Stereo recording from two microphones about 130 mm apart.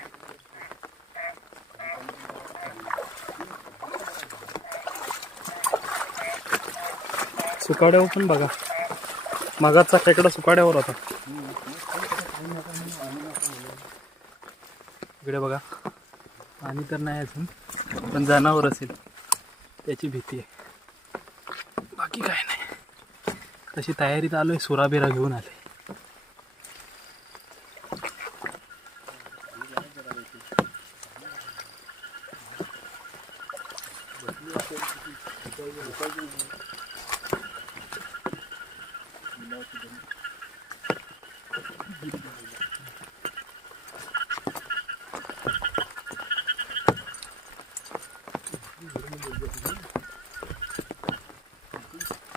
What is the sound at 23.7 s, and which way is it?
Speech, 5° left (ahead or behind).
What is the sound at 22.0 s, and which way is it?
Whispering, 5° left (ahead or behind).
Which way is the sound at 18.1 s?
5° left (ahead or behind).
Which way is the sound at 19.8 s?
Centre (ahead or behind).